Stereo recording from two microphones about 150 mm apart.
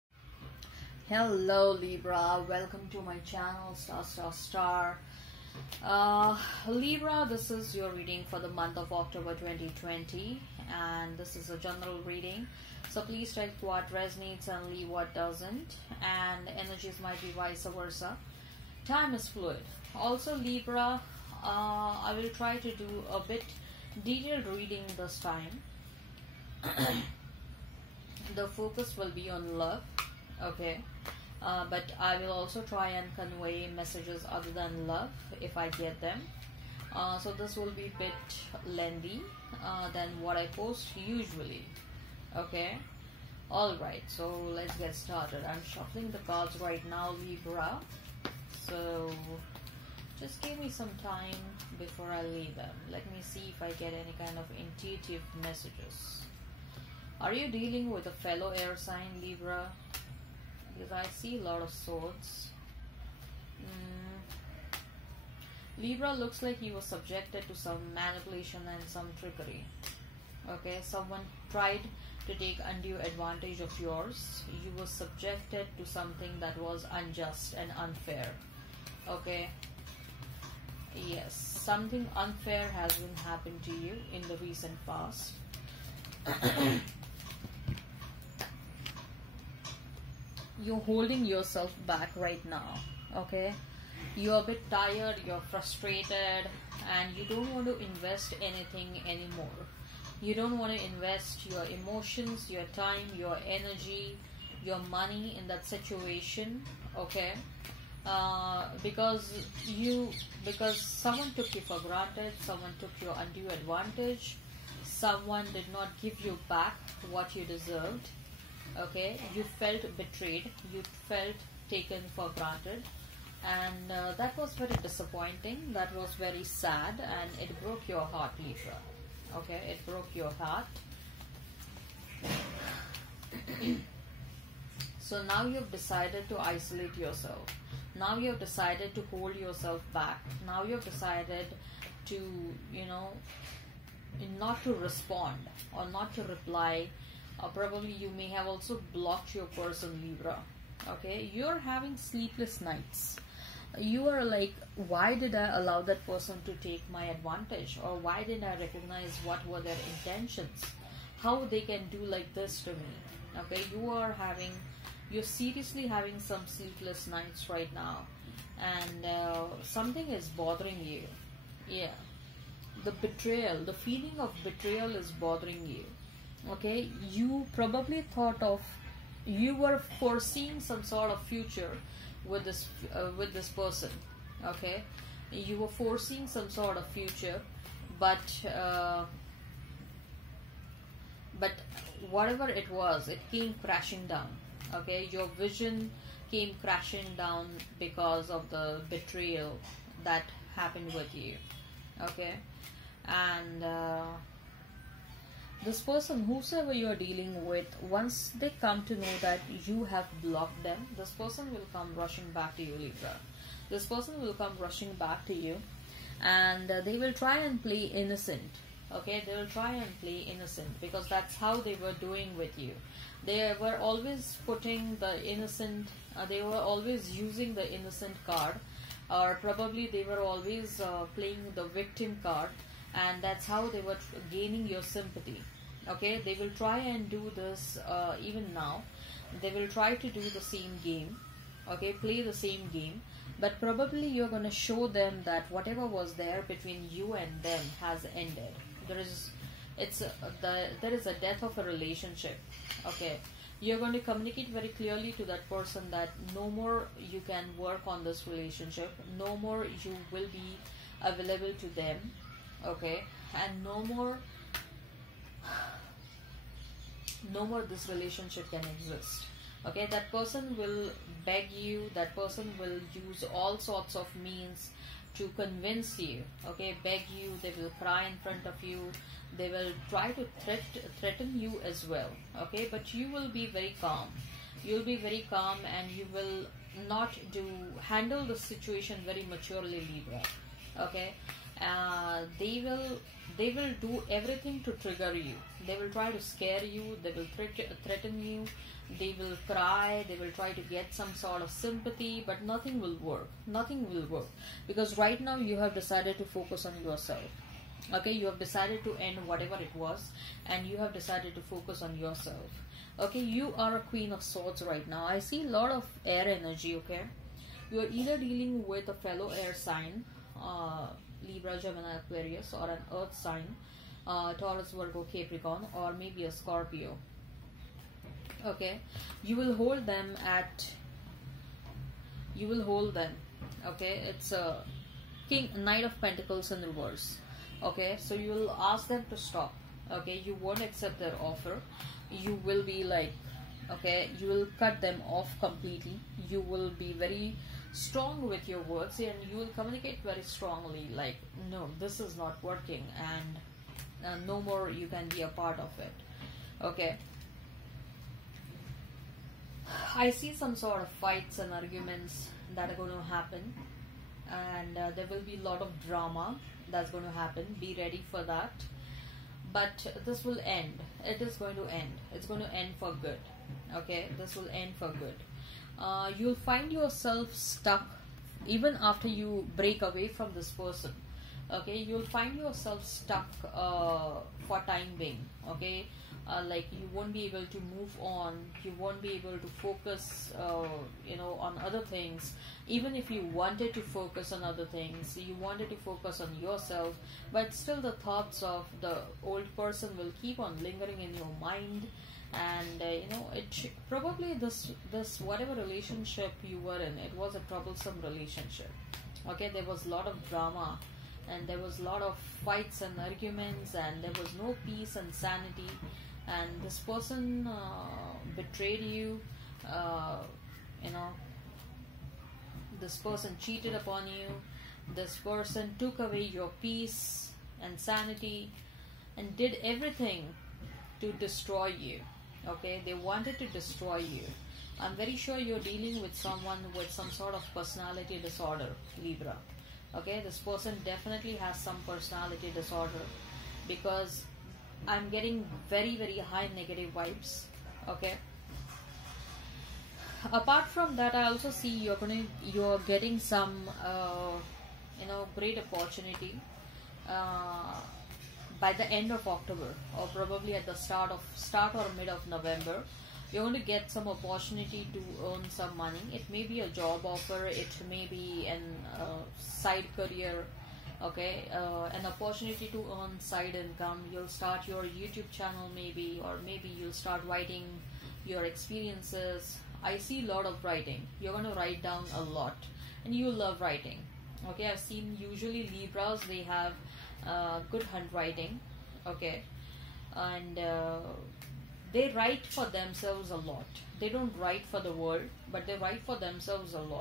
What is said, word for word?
Hello Libra, welcome to my channel Star Star Star. uh, Libra, this is your reading for the month of October twenty twenty, and this is a general reading, so please take what resonates and leave what doesn't, and energies might be vice versa. Time is fluid. Also Libra, uh, I will try to do a bit detailed reading this time. The focus will be on love, okay, uh, but I will also try and convey messages other than love if I get them. Uh, so this will be a bit lengthy uh, than what I post usually, okay. Alright, so let's get started. I'm shuffling the cards right now, Libra, so just give me some time before I leave them. Let me see if I get any kind of intuitive messages. Are you dealing with a fellow air sign, Libra? Because I see a lot of swords. Mm. Libra looks like you were subjected to some manipulation and some trickery. Okay, someone tried to take undue advantage of yours. You were subjected to something that was unjust and unfair. Okay. Yes, something unfair has been happened to you in the recent past. You're holding yourself back right now, okay. You're a bit tired, you're frustrated, and you don't want to invest anything anymore. You don't want to invest your emotions, your time, your energy, your money in that situation, okay. Uh, because you because someone took you for granted, someone took your undue advantage, someone did not give you back what you deserved, okay. You felt betrayed, you felt taken for granted, and uh, that was very disappointing, that was very sad, and it broke your heart, Libra, okay. It broke your heart. So now you've decided to isolate yourself. Now you've decided to hold yourself back. Now you've decided to, you know, not to respond or not to reply. Or probably you may have also blocked your person, Libra. Okay, you're having sleepless nights. You are like, why did I allow that person to take my advantage? Or why didn't I recognize what were their intentions? How they can do like this to me? Okay, you are having... You're seriously having some sleepless nights right now, and uh, something is bothering you. Yeah, the betrayal, the feeling of betrayal is bothering you. Okay, you probably thought of, you were foreseeing some sort of future with this uh, with this person. Okay, you were foreseeing some sort of future, but uh, but whatever it was, it came crashing down. Okay, your vision came crashing down because of the betrayal that happened with you. Okay, and uh, this person, whosoever you are dealing with, once they come to know that you have blocked them, this person will come rushing back to you, Libra. This person will come rushing back to you, and uh, they will try and play innocent. Okay, they will try and play innocent because that's how they were doing with you. They were always putting the innocent, uh, they were always using the innocent card, or probably they were always uh, playing the victim card, and that's how they were gaining your sympathy. Okay, they will try and do this uh, even now. They will try to do the same game, okay, play the same game, but probably you're going to show them that whatever was there between you and them has ended. There is, it's a, the, there is a death of a relationship. Okay, you're going to communicate very clearly to that person that no more you can work on this relationship, no more you will be available to them, okay, and no more no more this relationship can exist. Okay, that person will beg you, that person will use all sorts of means to convince you, okay, beg you, they will cry in front of you, they will try to threat, threaten you as well, okay, but you will be very calm, you'll be very calm and you will not do, handle the situation very maturely, Libra, okay. Uh, they will they will do everything to trigger you. They will try to scare you, they will threat, threaten you, they will cry, they will try to get some sort of sympathy, but nothing will work. Nothing will work. Because right now you have decided to focus on yourself. Okay, you have decided to end whatever it was and you have decided to focus on yourself. Okay, you are a Queen of Swords right now. I see a lot of air energy, okay. You are either dealing with a fellow air sign, uh, Libra, Gemini, Aquarius, or an earth sign, uh, Taurus, Virgo, Capricorn, or maybe a Scorpio. Okay, you will hold them at, you will hold them, okay, it's a King, Knight of Pentacles in reverse. Okay, so you will ask them to stop, okay, you won't accept their offer, you will be like, okay, you will cut them off completely, you will be very strong with your words and you will communicate very strongly like, no, this is not working and uh, no more you can be a part of it. Okay, I see some sort of fights and arguments that are going to happen and uh, there will be a lot of drama that's going to happen. Be ready for that, but this will end. It is going to end. It's going to end for good. Okay, this will end for good. Uh, you'll find yourself stuck even after you break away from this person. Okay, you'll find yourself stuck uh, for time being. Okay, uh, like you won't be able to move on, you won't be able to focus uh, you know, on other things. Even if you wanted to focus on other things, you wanted to focus on yourself, but still the thoughts of the old person will keep on lingering in your mind. And uh, you know, it probably this this whatever relationship you were in, it was a troublesome relationship. Okay, there was a lot of drama and there was a lot of fights and arguments and there was no peace and sanity, and this person uh, betrayed you, uh, you know, this person cheated upon you, this person took away your peace and sanity and did everything to destroy you. Okay, they wanted to destroy you. I'm very sure you're dealing with someone with some sort of personality disorder, Libra. Okay, this person definitely has some personality disorder because I'm getting very very high negative vibes. Okay, apart from that, I also see you're going you're getting some uh, you know, great opportunity uh, by the end of October, or probably at the start of start or mid of November. You're going to get some opportunity to earn some money. It may be a job offer, it may be an uh, side career, okay, uh, an opportunity to earn side income. You'll start your YouTube channel maybe, or maybe you'll start writing your experiences. I see a lot of writing. You're going to write down a lot and you love writing. Okay, I've seen usually Libras, they have uh, good handwriting, okay, and uh, they write for themselves a lot. They don't write for the world, but they write for themselves a lot.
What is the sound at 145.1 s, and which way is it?
Speech, 30° left (ahead or behind).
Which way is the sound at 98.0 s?
30° left (ahead or behind).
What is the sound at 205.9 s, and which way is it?
A woman's voice, 25° left (ahead or behind).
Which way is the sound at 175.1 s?
30° left (ahead or behind).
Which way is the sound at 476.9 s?
30° left (ahead or behind).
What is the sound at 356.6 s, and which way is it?
Speech, 30° left (ahead or behind).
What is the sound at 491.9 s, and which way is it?
A woman's voice, 30° left (ahead or behind).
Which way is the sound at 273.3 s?
35° left (ahead or behind).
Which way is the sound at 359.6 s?
35° left (ahead or behind).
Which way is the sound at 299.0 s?
30° left (ahead or behind).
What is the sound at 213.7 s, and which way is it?
A woman's voice, 30° left (ahead or behind).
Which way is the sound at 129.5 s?
30° left (ahead or behind).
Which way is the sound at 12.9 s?
30° left (ahead or behind).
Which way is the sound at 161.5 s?
30° left (ahead or behind).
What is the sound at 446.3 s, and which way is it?
Speech, 30° left (ahead or behind).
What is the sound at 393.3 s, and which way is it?
Speech, 30° left (ahead or behind).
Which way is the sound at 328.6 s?
30° left (ahead or behind).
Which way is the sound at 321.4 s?
35° left (ahead or behind).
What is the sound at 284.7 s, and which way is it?
A woman's voice, 30° left (ahead or behind).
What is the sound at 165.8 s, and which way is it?
Speech, 30° left (ahead or behind).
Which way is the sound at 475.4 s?
30° left (ahead or behind).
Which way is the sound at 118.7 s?
30° left (ahead or behind).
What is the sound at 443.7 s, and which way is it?
A woman's voice, 30° left (ahead or behind).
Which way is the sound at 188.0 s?
30° left (ahead or behind).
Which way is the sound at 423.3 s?
30° left (ahead or behind).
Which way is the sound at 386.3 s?
30° left (ahead or behind).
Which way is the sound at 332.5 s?
30° left (ahead or behind).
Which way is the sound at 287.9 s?
30° left (ahead or behind).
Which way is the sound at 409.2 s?
30° left (ahead or behind).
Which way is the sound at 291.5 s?
30° left (ahead or behind).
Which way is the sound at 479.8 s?
25° left (ahead or behind).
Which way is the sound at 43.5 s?
30° left (ahead or behind).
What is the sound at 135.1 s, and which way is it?
A woman's voice, 30° left (ahead or behind).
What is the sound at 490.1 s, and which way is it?
Speech, 30° left (ahead or behind).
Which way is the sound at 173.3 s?
35° left (ahead or behind).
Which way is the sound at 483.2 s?
30° left (ahead or behind).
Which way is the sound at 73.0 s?
35° left (ahead or behind).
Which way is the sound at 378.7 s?
25° left (ahead or behind).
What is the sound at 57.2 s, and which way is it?
Speech, 30° left (ahead or behind).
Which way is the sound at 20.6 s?
30° left (ahead or behind).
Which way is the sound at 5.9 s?
30° left (ahead or behind).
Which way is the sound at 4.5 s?
30° left (ahead or behind).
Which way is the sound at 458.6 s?
30° left (ahead or behind).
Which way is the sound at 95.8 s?
30° left (ahead or behind).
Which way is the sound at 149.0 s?
30° left (ahead or behind).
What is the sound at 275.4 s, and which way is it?
A woman's voice, 30° left (ahead or behind).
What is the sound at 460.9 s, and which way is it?
Speech, 30° left (ahead or behind).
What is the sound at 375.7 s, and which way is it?
A woman's voice, 35° left (ahead or behind).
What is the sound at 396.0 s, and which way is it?
Speech, 30° left (ahead or behind).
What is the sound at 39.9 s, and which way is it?
Speech, 30° left (ahead or behind).